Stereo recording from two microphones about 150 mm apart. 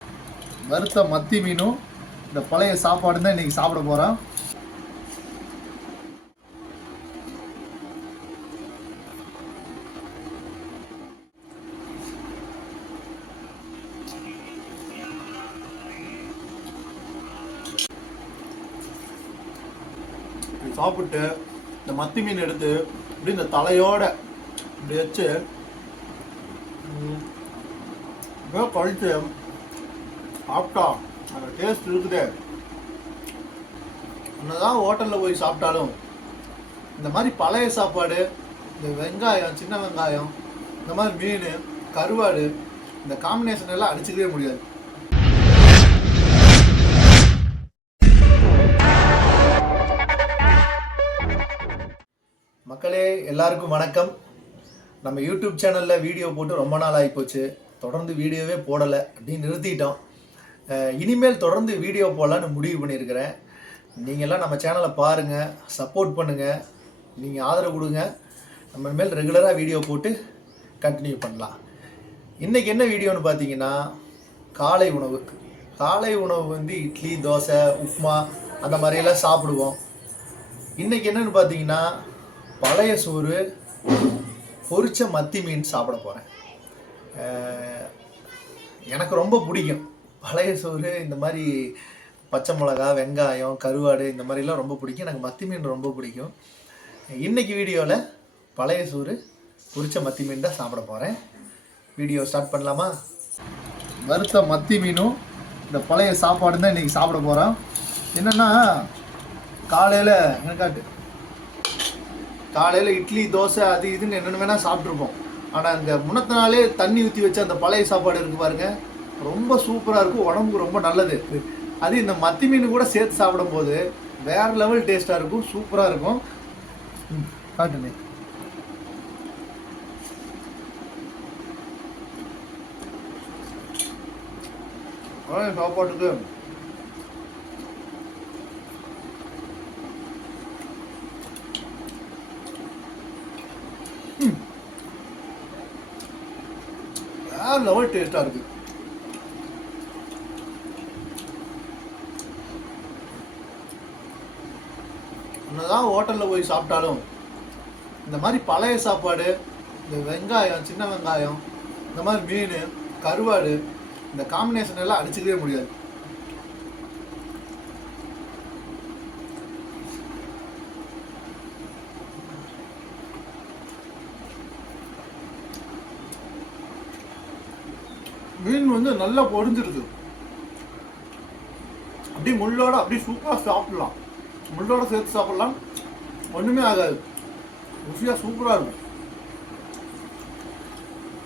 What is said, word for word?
வறுத்த மத்தி மீனும் இந்த பழைய சாப்பாடு தான் இன்றைக்கி சாப்பிட போகிறோம். சாப்பிட்டு இந்த மத்தி மீன் எடுத்து இப்படி இந்த தலையோட இப்படி வச்சு கழிச்சு சாப்பிட்டா அந்த டேஸ்ட் இருக்குதே. என்னதான் ஹோட்டலில் போய் சாப்பிட்டாலும் இந்த மாதிரி பழைய சாப்பாடு, இந்த வெங்காயம், சின்ன வெங்காயம், இந்த மாதிரி மீன், கருவாடு, இந்த காம்பினேஷன் எல்லாம் அடிச்சுக்கவே முடியாது. மக்களே எல்லாருக்கும் வணக்கம். நம்ம யூடியூப் சேனலில் வீடியோ போட்டு ரொம்ப நாள் ஆகிப்போச்சு. தொடர்ந்து வீடியோவே போடலை அப்படின்னு நிறுத்திட்டோம். இனிமேல் தொடர்ந்து வீடியோ போடலான்னு முடிவு பண்ணியிருக்கிறேன். நீங்கள்லாம் நம்ம சேனலை பாருங்கள், சப்போர்ட் பண்ணுங்கள், நீங்கள் ஆதரவு கொடுங்க. நம்ம இனிமேல் ரெகுலராக வீடியோ போட்டு கண்டினியூ பண்ணலாம். இன்றைக்கி என்ன வீடியோன்னு பார்த்தீங்கன்னா, காலை உணவு. காலை உணவு வந்து இட்லி, தோசை, உப்புமா அந்த மாதிரியெல்லாம் சாப்பிடுவோம். இன்றைக்கி என்னென்னு பார்த்தீங்கன்னா, பழைய சோறு, பொரிச்ச மத்தி மீன் சாப்பிட போகிறேன். எனக்கு ரொம்ப பிடிக்கும் பழைய சோறு. இந்த மாதிரி பச்சை மிளகா, வெங்காயம், கருவாடு இந்த மாதிரிலாம் ரொம்ப பிடிக்கும். எனக்கு மத்தி மீன் ரொம்ப பிடிக்கும். இன்றைக்கி வீடியோவில் பழைய சோறு, பொரிச்ச மத்தி மீன் தான் சாப்பிட போகிறேன். வீடியோ ஸ்டார்ட் பண்ணலாமா? வறுத்த மத்தி மீனும் இந்த பழைய சாப்பாடு தான் இன்றைக்கி சாப்பிட போகிறோம். என்னென்னா, காலையில் எனக்காட்டு காலையில் இட்லி, தோசை, அது இதுன்னு என்னென்னு வேணால் சாப்பிட்ருப்போம். ஆனால் இந்த முன்னத்த நாளே தண்ணி ஊற்றி வச்ச அந்த பழைய சாப்பாடு இருக்குது பாருங்கள், ரொம்ப சூப்பராக இருக்கும், உடம்புக்கு ரொம்ப நல்லது. அது இந்த மத்தி மீன் கூட சேர்த்து சாப்பிடும்போது வேறு லெவல் டேஸ்ட்டாக இருக்கும், சூப்பராக இருக்கும். காட்டுங்க. பழைய சாப்பாட்டுக்கு வேறு லெவல் டேஸ்ட்டாக இருக்குது. என்னதான் ஹோட்டலில் போய் சாப்பிட்டாலும் இந்த மாதிரி பழைய சாப்பாடு, இந்த வெங்காயம், சின்ன வெங்காயம், இந்த மாதிரி மீன், கருவாடு, இந்த காம்பினேஷன் எல்லாம் அடிச்சுக்கவே முடியாது. மீன் வந்து நல்லா பொரிஞ்சிருக்கு. அப்படி முள்ளோட அப்படி சூப்பராக சாப்பிடலாம். முள்ளோட சேர்த்து சாப்பிடலாம், ஒன்றுமே ஆகாது. ருசியாக சூப்பராக இருக்கும்.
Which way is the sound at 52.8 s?
Centre (ahead or behind).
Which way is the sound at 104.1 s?
5° left (ahead or behind).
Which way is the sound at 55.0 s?
5° left (ahead or behind).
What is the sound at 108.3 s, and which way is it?
A man's voice, 20° left (ahead or behind).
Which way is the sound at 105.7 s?
15° left (ahead or behind).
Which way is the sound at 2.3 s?
15° left (ahead or behind).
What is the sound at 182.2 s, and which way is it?
Speech, 10° left (ahead or behind).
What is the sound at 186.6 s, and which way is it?
Speech, 10° left (ahead or behind).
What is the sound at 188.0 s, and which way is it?
Speech, 15° left (ahead or behind).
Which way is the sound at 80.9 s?
Centre (ahead or behind).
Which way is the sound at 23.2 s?
10° left (ahead or behind).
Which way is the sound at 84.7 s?
5° left (ahead or behind).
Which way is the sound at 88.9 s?
5° left (ahead or behind).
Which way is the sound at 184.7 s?
15° left (ahead or behind).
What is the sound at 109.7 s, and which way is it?
A man's voice, 15° left (ahead or behind).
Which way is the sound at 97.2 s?
5° left (ahead or behind).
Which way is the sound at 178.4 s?
10° left (ahead or behind).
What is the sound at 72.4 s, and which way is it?
Speech, centre (ahead or behind).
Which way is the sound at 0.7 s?
5° left (ahead or behind).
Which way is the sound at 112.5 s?
Centre (ahead or behind).